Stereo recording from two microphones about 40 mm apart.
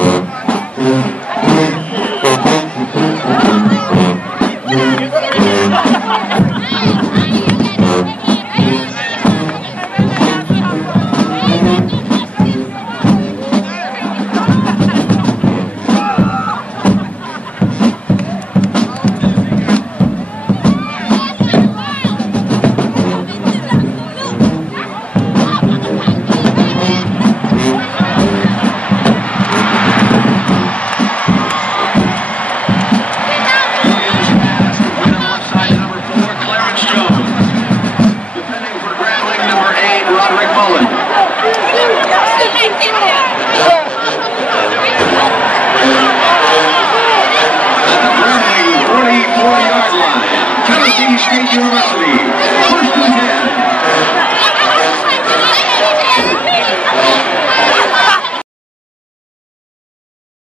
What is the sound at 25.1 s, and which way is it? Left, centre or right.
Music, left.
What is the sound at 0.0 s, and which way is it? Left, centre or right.
Music, left.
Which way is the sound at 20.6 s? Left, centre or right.
Left.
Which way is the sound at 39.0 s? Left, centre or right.
Left.